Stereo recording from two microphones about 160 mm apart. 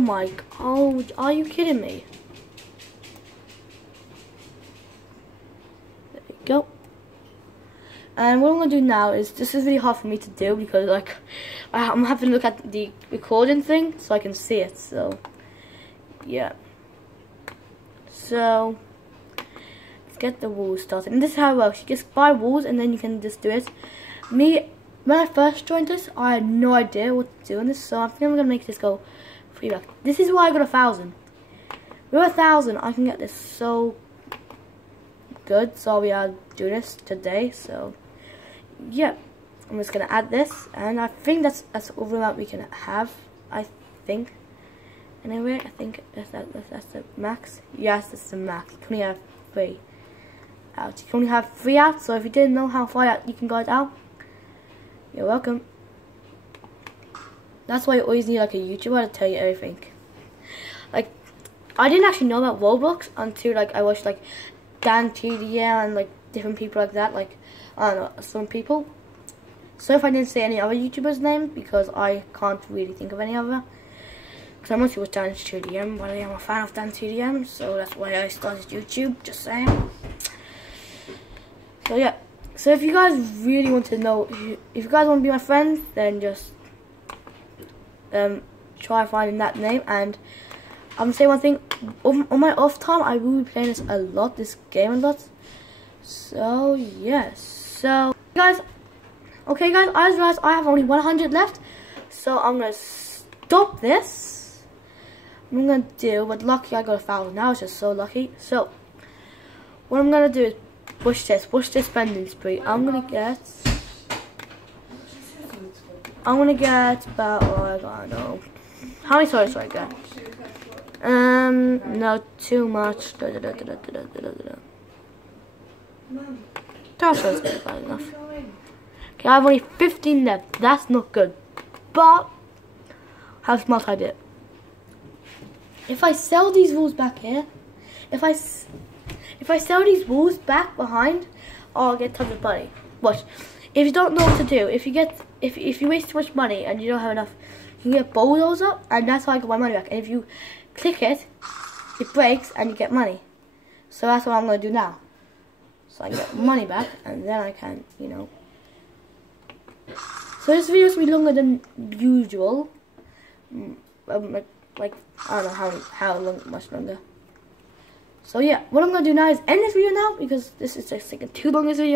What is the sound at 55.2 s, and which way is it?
A woman's voice, 15° right (ahead or behind).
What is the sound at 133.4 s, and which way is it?
Speech, 10° right (ahead or behind).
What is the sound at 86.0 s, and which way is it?
Speech, 10° right (ahead or behind).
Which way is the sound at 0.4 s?
10° left (ahead or behind).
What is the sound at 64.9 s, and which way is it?
A woman's voice, 15° right (ahead or behind).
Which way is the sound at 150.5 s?
10° right (ahead or behind).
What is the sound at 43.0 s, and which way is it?
A woman's voice, 15° right (ahead or behind).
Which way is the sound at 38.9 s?
15° right (ahead or behind).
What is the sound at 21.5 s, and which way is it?
A woman's voice, 15° right (ahead or behind).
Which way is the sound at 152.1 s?
15° right (ahead or behind).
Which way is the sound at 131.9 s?
10° right (ahead or behind).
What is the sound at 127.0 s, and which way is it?
Speech, centre (ahead or behind).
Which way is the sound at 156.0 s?
25° right (ahead or behind).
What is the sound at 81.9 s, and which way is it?
Speech, 10° right (ahead or behind).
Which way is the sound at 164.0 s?
15° right (ahead or behind).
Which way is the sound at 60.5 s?
5° right (ahead or behind).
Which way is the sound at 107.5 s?
20° right (ahead or behind).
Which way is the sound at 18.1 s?
10° right (ahead or behind).